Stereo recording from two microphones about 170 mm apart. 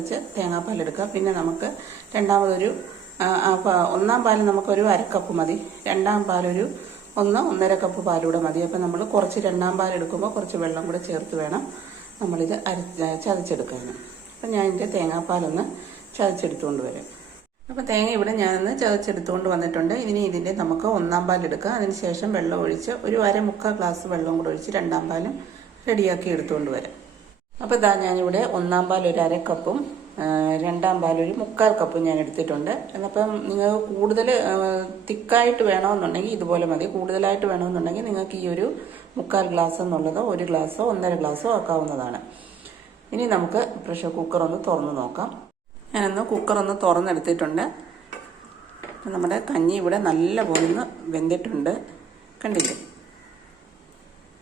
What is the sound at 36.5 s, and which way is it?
A woman's voice, 10° right (ahead or behind).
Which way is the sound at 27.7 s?
10° right (ahead or behind).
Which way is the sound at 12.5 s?
15° right (ahead or behind).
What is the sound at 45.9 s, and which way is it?
A woman's voice, centre (ahead or behind).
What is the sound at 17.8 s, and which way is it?
A woman's voice, 15° right (ahead or behind).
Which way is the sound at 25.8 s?
15° right (ahead or behind).